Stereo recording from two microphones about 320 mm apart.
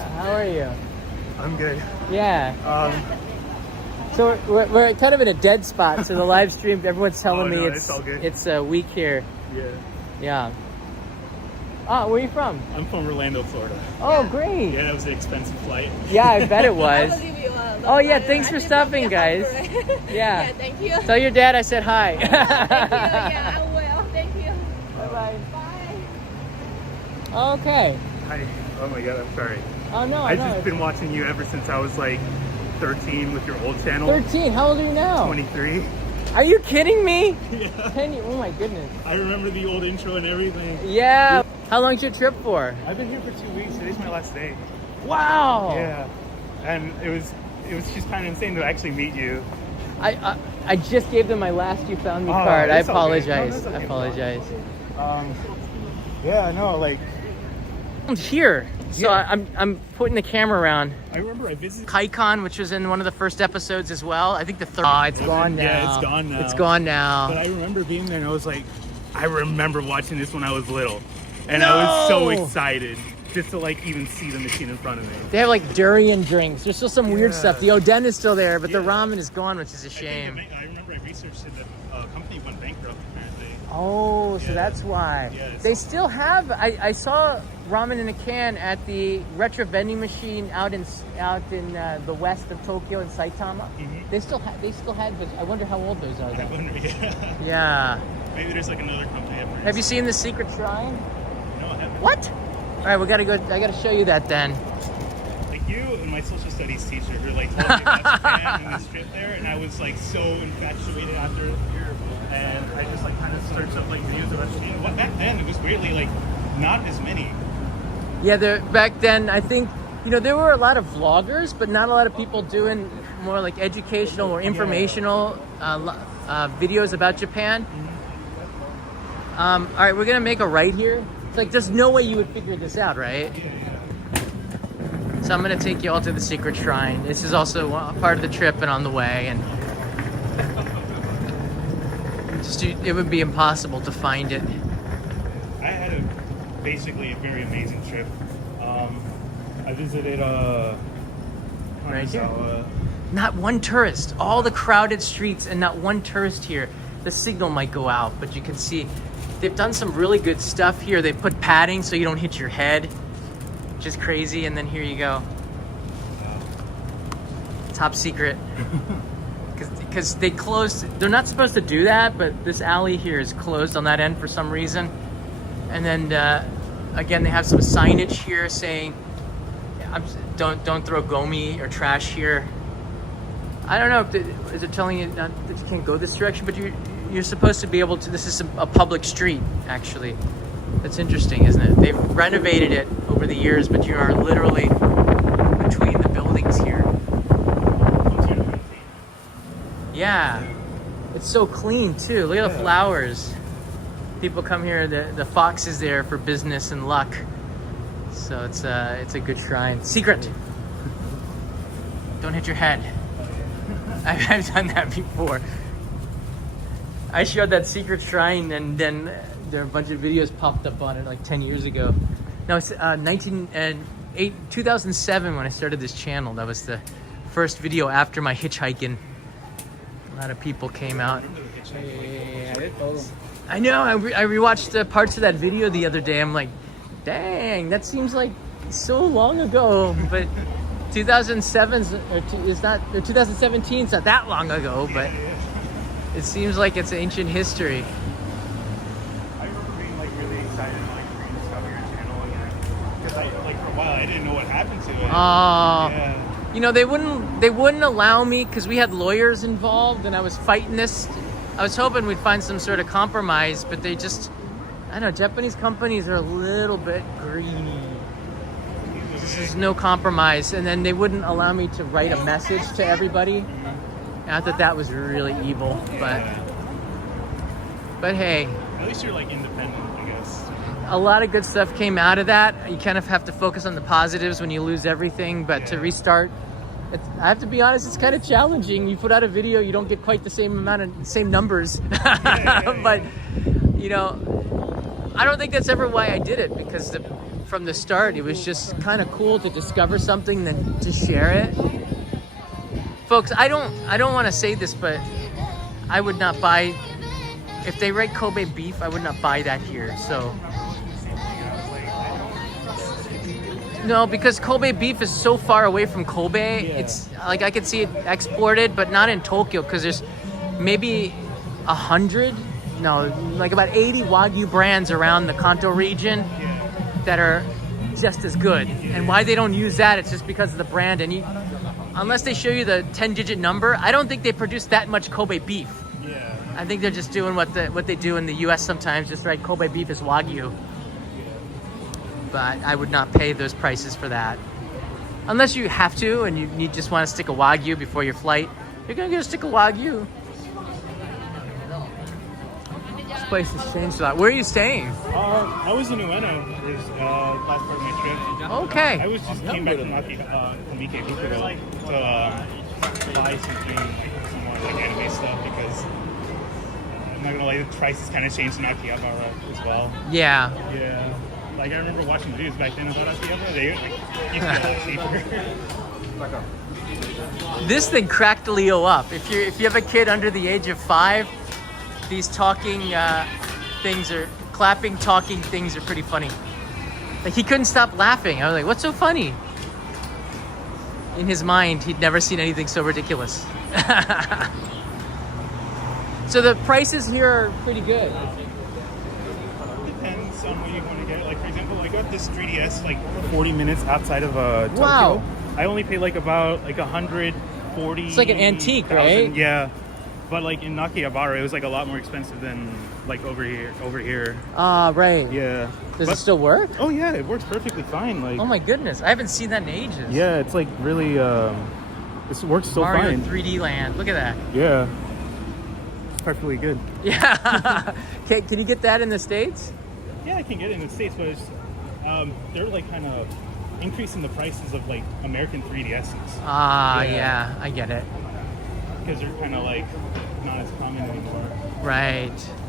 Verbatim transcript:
How are you? I'm good. Yeah. Um, so we're, we're kind of in a dead spot. So the live stream, everyone's telling oh, me no, it's it's, all good. It's a week here. Yeah. Yeah. Ah, where are you from? I'm from Orlando, Florida. Oh, great. Yeah, that was an expensive flight. Yeah, I bet it was. Oh, yeah, thanks for stopping, guys. Yeah. Yeah, thank you. Tell your dad I said hi. Thank you. Yeah, I will. Thank you. Bye-bye. Bye. Okay. Hi. Oh, my God, I'm sorry. Oh, no, I've no. just been watching you ever since I was, like, thirteen with your old channel. thirteen? How old are you now? twenty-three. Are you kidding me? Yeah. Ten, oh, my goodness. I remember the old intro and everything. Yeah. How long's your trip for? I've been here for two weeks. Today's my last day. Wow. Yeah. And it was it was just kind of insane to actually meet you. I I, I just gave them my last you found me oh, card. I apologize. Okay. No, okay. I apologize. Um, yeah, no, like I'm here. So yeah. I, I'm I'm putting the camera around. I remember I visited KaiCon, which was in one of the first episodes as well. I think the third. Oh, it's gone now. Yeah, it's gone now. It's gone now. But I remember being there and I was like, I remember watching this when I was little. And no! I was so excited just to like even see the machine in front of me. They have like durian drinks. There's still some yeah. weird stuff. The Oden is still there, but yeah. the ramen is gone, which is a shame. I, think I remember I researched it, the uh, company went bankrupt apparently. Oh, yeah. So that's why. Yeah, they still have, I, I saw ramen in a can at the retro vending machine out in out in uh, the west of Tokyo in Saitama. Mm-hmm. They still have, they still had, but I wonder how old those are. I wonder, yeah. Yeah. Maybe there's like another company. Have you seen The Secret Shrine? What? All right, we gotta go. I gotta show you that then. Like you and my social studies teacher were like told me about Japan and this trip there, and I was like so infatuated after Europe, and I just like kind of searched up like videos about Japan. What back then it was weirdly like not as many. Yeah, there back then I think you know there were a lot of vloggers, but not a lot of people doing more like educational or informational uh, uh, videos about Japan. Mm-hmm. Um, all right, we're gonna make a right here. It's like, there's no way you would figure this out, right? Yeah, yeah. So I'm going to take you all to the Secret Shrine. This is also a part of the trip and on the way. And just, it would be impossible to find it. I had a, basically a very amazing trip. Um, I visited uh, right here. Not one tourist. All the crowded streets and not one tourist here. The signal might go out, but you can see... They've done some really good stuff here. They put padding so you don't hit your head, which is crazy. And then here you go. Top secret. Because they closed, they're not supposed to do that, but this alley here is closed on that end for some reason. And then, uh, again, they have some signage here saying, don't don't throw gomi or trash here. I don't know, if it, is it telling you not, that you can't go this direction, but you You're supposed to be able to, this is a, a public street, actually. That's interesting, isn't it? They've renovated it over the years, but you are literally between the buildings here. Yeah. It's so clean, too. Look at the flowers. People come here, the, the fox is there for business and luck. So it's a, it's a good shrine. Secret. Don't hit your head. I've, I've done that before. I showed that Secret Shrine, and then there are a bunch of videos popped up on it like ten years ago. No, it's uh, nineteen, uh, eight, two thousand seven when I started this channel. That was the first video after my hitchhiking. A lot of people came out. I know, I, re I rewatched uh, parts of that video the other day. I'm like, dang, that seems like so long ago, but two thousand seven is not, or two thousand seventeen is not that long ago, but it seems like it's ancient history. I remember being like really excited to like rediscover your channel again, because I like for a while I didn't know what happened to it. Oh, uh, yeah. You know, they wouldn't they wouldn't allow me because we had lawyers involved, and I was fighting this. I was hoping we'd find some sort of compromise, but they just, I don't know, Japanese companies are a little bit greedy. There's no compromise, and then they wouldn't allow me to write a message to everybody. And I thought that was really evil, but but hey. At least you're like independent, I guess. A lot of good stuff came out of that. You kind of have to focus on the positives when you lose everything, but yeah. to restart, it's, I have to be honest, it's kind of challenging. You put out a video, you don't get quite the same amount of same numbers, yeah, yeah, yeah. But you know, I don't think that's ever why I did it, because the, from the start, it was just kind of cool to discover something, then to share it. Folks, I don't, I don't want to say this, but I would not buy, if they write Kobe beef, I would not buy that here. So, no, because Kobe beef is so far away from Kobe. Yeah. It's like I could see it exported, but not in Tokyo, because there's maybe a hundred, no, like about eighty Wagyu brands around the Kanto region that are just as good. And why they don't use that, it's just because of the brand. And you, unless they show you the ten digit number, I don't think they produce that much Kobe beef. Yeah. I think they're just doing what the what they do in the U S sometimes, just write Kobe beef is Wagyu. But I would not pay those prices for that. Unless you have to and you, you just want to stick a Wagyu before your flight. You're gonna get a stick of Wagyu. This place has changed a lot. Where are you staying? Uh, I was in Ueno. It was uh, last part of my trip. Okay. I was just came back from Maki, uh, from Ike Bukuro to uh, buy something, like some more like anime stuff, because uh, I'm not gonna lie, the price has kind of changed in Akihabara as well. Yeah. Yeah. Like I remember watching videos back then about Akihabara. They like, used to be a lot cheaper. This thing cracked Leo up. If you if you have a kid under the age of five, these talking uh, things are clapping, talking things are pretty funny. Like he couldn't stop laughing. I was like, "What's so funny?" In his mind, he'd never seen anything so ridiculous. So the prices here are pretty good. Depends on where you want to get it. Like for example, I got this three D S like forty minutes outside of uh, Tokyo. Wow. I only paid like about like one hundred forty. It's like an antique, right? Yeah. But like in Akihabara, it was like a lot more expensive than like over here. Over here. Ah, uh, right. Yeah. Does but, it still work? Oh yeah, it works perfectly fine. Like. Oh my goodness, I haven't seen that in ages. Yeah, it's like really. Um, this works so Mario fine. three D Land. Look at that. Yeah. It's perfectly good. Yeah. can Can you get that in the States? Yeah, I can get it in the States, but it's, um, they're like kind of increasing the prices of like American three D S's. Ah, yeah, yeah I get it. Because they're kind of like not as common anymore. Right.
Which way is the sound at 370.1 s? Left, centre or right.
Centre.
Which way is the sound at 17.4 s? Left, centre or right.
Left.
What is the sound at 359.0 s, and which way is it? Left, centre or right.
Speech, right.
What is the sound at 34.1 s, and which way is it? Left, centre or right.
Speech, centre.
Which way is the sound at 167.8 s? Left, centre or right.
Centre.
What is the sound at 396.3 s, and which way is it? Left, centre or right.
Speech, centre.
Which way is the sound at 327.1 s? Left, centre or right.
Centre.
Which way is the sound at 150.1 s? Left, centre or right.
Right.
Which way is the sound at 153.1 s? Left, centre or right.
Centre.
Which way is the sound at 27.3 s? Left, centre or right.
Centre.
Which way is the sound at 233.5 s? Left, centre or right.
Centre.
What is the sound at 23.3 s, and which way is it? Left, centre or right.
Vehicle, right.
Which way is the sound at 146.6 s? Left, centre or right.
Right.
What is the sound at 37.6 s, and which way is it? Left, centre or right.
Speech, centre.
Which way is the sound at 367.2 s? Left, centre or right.
Right.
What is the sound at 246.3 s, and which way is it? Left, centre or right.
A man's voice, centre.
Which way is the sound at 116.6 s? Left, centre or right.
Right.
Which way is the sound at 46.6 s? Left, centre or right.
Centre.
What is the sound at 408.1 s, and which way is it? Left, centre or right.
Speech, centre.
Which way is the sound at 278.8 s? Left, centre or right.
Centre.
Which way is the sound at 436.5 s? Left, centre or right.
Centre.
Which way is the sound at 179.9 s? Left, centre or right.
Centre.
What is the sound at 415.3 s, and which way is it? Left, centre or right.
Speech, centre.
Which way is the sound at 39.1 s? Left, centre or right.
Centre.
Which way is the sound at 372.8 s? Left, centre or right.
Right.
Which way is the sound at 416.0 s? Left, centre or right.
Centre.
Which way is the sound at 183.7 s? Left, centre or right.
Centre.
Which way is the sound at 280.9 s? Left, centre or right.
Centre.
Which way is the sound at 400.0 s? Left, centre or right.
Right.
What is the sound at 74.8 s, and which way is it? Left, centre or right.
Speech, centre.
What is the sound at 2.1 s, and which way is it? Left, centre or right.
Speech, centre.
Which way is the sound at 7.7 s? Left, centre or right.
Centre.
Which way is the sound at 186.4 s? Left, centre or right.
Centre.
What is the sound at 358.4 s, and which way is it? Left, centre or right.
Speech, centre.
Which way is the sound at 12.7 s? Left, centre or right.
Centre.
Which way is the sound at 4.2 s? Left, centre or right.
Centre.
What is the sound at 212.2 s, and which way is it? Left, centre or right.
A man's voice, centre.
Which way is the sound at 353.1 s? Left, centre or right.
Centre.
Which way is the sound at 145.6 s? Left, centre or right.
Right.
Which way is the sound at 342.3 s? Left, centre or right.
Centre.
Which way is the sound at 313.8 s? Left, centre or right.
Centre.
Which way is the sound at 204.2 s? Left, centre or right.
Centre.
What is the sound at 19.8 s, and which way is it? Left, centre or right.
Speech, left.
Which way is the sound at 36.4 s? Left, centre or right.
Centre.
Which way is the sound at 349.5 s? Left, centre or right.
Centre.